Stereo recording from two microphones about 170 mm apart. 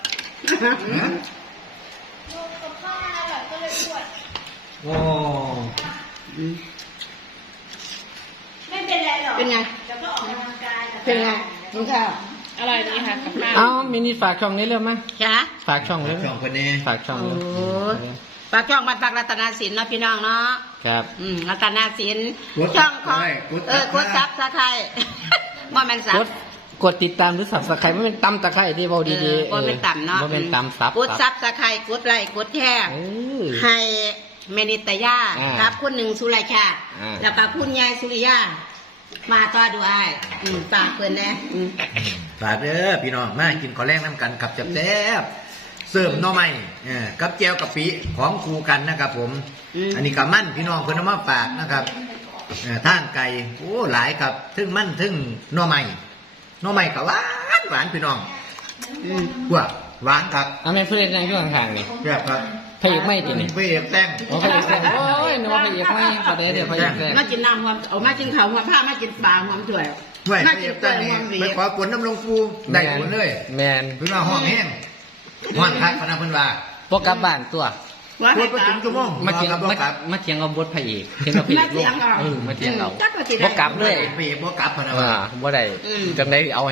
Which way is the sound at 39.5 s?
35° right (ahead or behind).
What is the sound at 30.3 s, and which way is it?
A man's voice, 20° right (ahead or behind).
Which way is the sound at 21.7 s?
10° left (ahead or behind).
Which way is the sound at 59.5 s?
15° right (ahead or behind).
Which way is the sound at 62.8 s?
30° left (ahead or behind).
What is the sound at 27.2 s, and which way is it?
Speech, 20° right (ahead or behind).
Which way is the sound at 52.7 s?
Centre (ahead or behind).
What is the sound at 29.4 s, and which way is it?
Speech, 5° left (ahead or behind).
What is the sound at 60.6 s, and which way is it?
A woman's voice, 30° left (ahead or behind).